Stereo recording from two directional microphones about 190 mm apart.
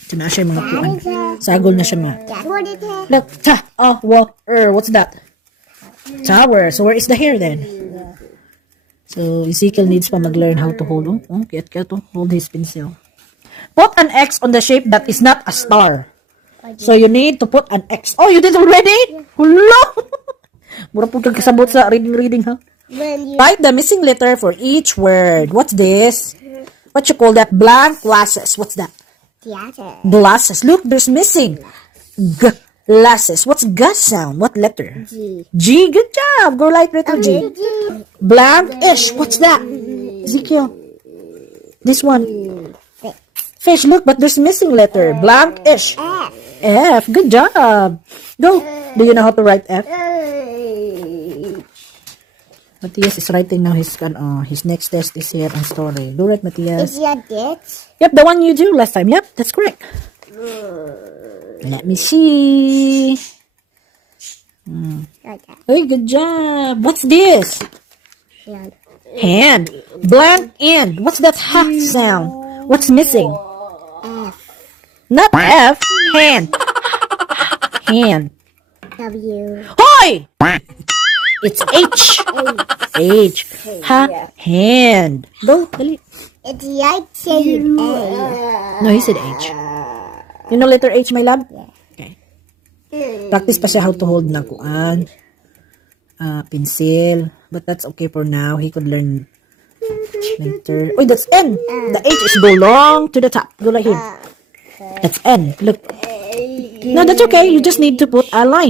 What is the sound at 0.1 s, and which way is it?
Speech, 60° left (ahead or behind).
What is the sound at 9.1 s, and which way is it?
Speech, 40° left (ahead or behind).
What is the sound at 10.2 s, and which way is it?
Speech, 25° left (ahead or behind).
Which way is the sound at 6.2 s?
45° left (ahead or behind).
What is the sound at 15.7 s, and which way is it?
Speech, 35° left (ahead or behind).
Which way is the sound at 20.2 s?
20° left (ahead or behind).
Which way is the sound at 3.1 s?
40° left (ahead or behind).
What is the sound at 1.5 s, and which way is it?
Speech, 35° left (ahead or behind).